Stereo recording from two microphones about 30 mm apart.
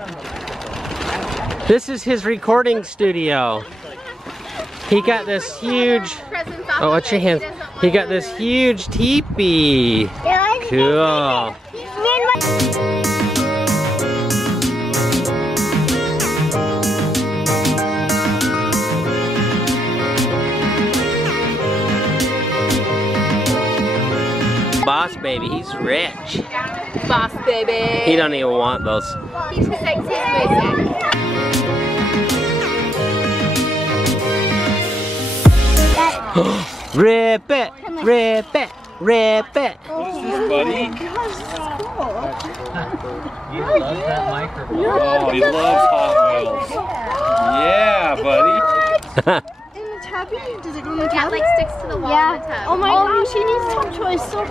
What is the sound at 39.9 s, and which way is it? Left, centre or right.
Speech, centre.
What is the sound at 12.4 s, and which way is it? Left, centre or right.
Music, centre.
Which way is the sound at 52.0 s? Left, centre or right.
Left.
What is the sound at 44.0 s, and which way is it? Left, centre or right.
Speech, centre.